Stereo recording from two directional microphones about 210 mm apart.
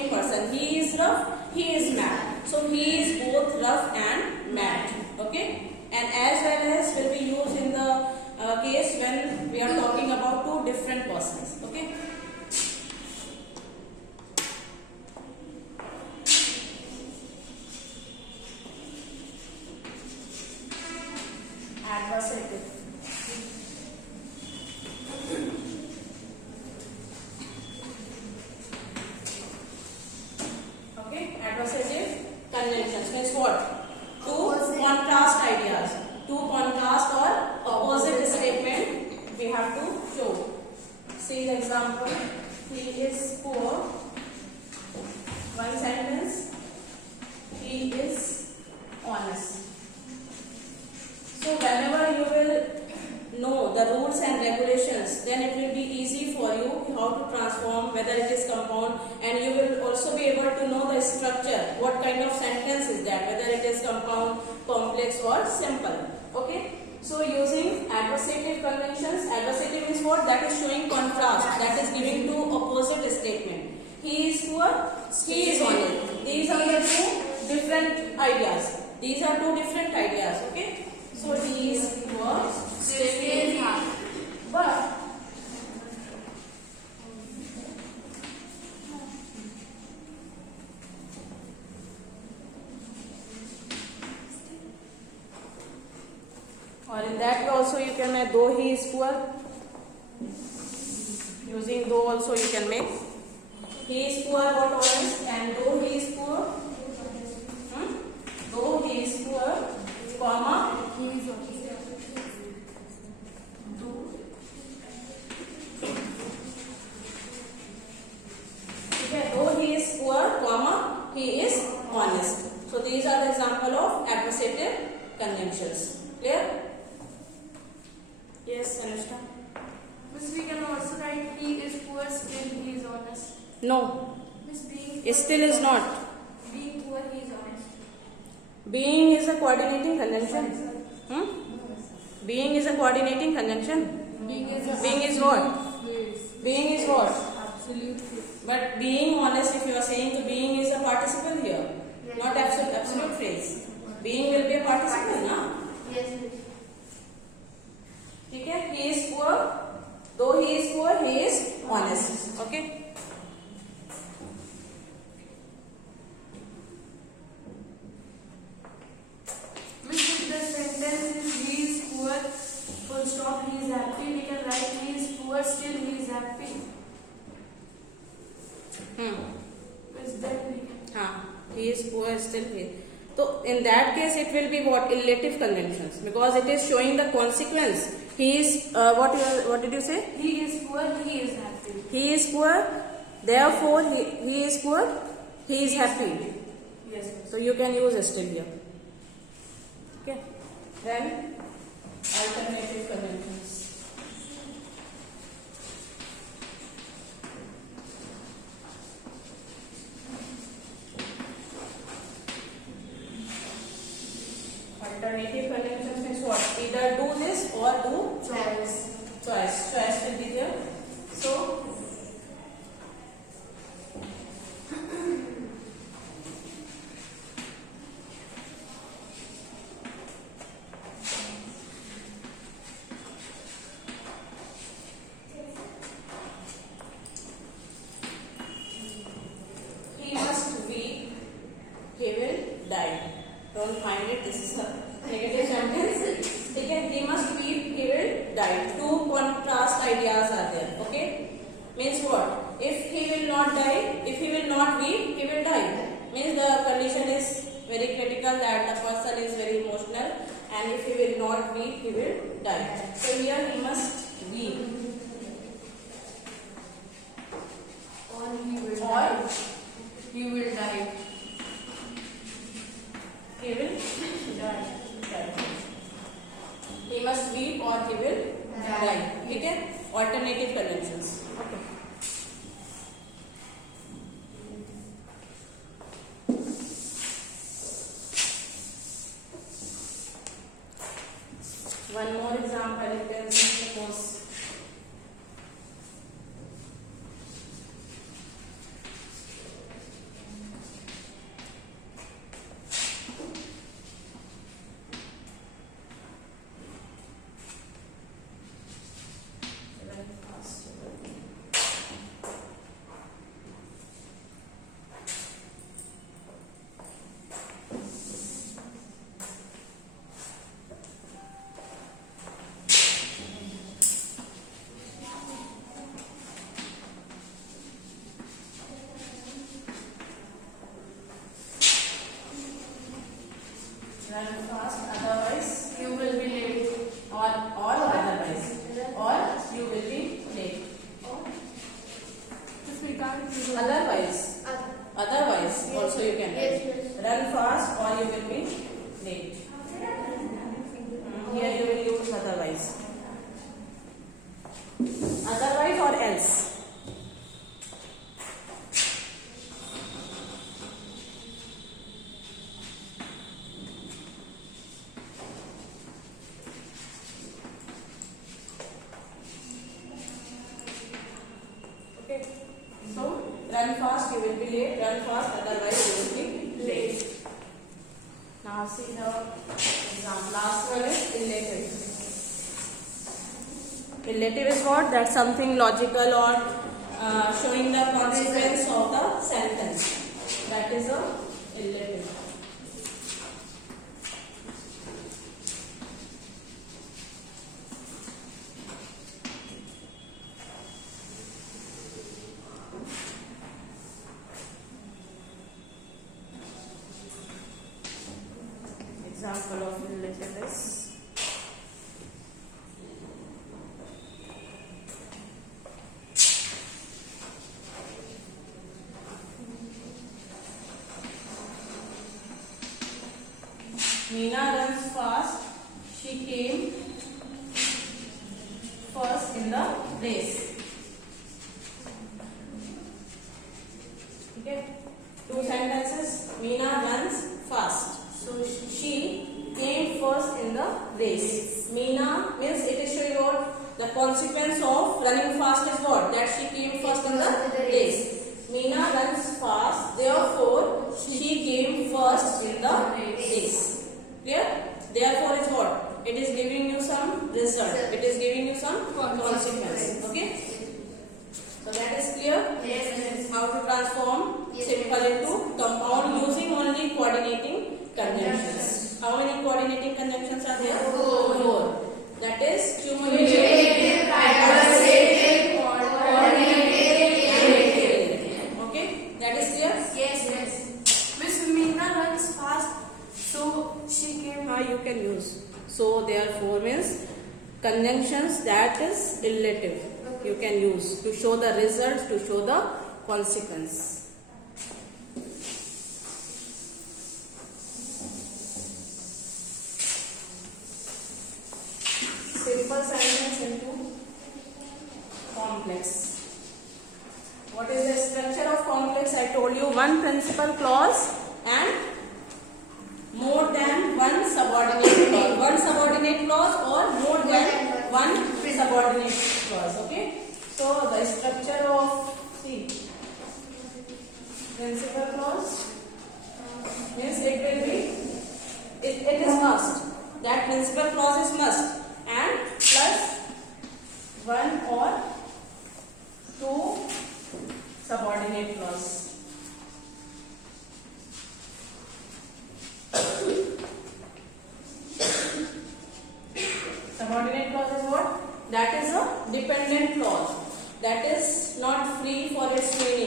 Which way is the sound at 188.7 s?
20° right (ahead or behind).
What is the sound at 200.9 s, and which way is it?
A woman's voice, centre (ahead or behind).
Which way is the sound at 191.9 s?
10° right (ahead or behind).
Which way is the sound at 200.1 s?
10° right (ahead or behind).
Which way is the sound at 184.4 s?
40° right (ahead or behind).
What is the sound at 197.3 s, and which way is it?
A man's voice, 15° right (ahead or behind).